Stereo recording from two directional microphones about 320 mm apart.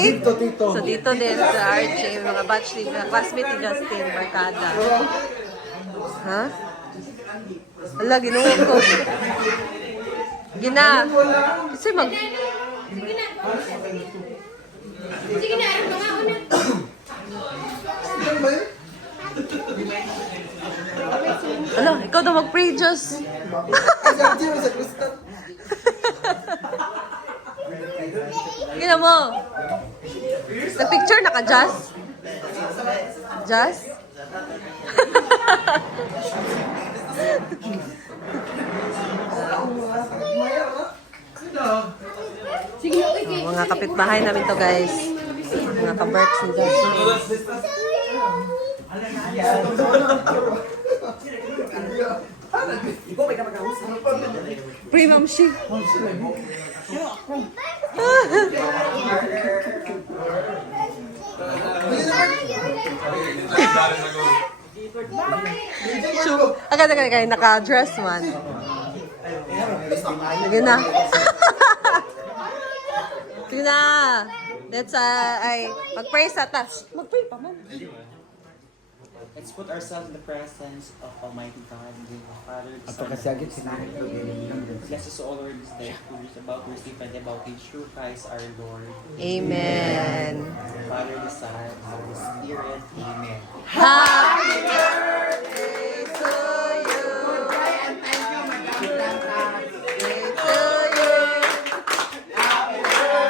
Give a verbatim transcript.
Tito, tito. So dito din sa Archie, mga batch ni classmate ni Justin Barkada. Ha? Ala, ginuha ko. Gina. Kasi mag... Sige na. Sige na, ano nga una? Ala, ikaw daw mag-pray, Diyos. Gina mo. Nag-picture na ka, Jazz? Jazz? Oh, mga kapitbahay namin to, guys. Mga ka-berks ni Jasmine. Pray, Ma'am Shi. Agad agad kayo naka-dress man. Sige na. Sige na. Let's uh, ay mag-pray sa taas. Mag-pray pa man. Let's put ourselves in the presence of Almighty God, the Father, the Son, and the Spirit. Bless us all, Lord, this day, who is about to receive and about His true Christ, our Lord. Amen. The Father, the Son, and the Holy Spirit. Amen. Happy birthday to you. And thank you, my God.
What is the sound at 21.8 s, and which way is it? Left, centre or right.
A woman's voice, centre.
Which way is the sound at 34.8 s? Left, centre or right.
Centre.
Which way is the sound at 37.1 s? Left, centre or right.
Centre.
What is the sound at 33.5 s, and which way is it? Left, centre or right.
A woman's voice, centre.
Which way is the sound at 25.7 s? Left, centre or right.
Centre.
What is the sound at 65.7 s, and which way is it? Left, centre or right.
A woman's voice, centre.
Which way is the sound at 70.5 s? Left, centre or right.
Centre.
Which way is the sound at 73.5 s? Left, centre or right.
Centre.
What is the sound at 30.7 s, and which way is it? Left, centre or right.
A woman's voice, centre.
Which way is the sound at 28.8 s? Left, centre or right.
Centre.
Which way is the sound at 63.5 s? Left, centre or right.
Centre.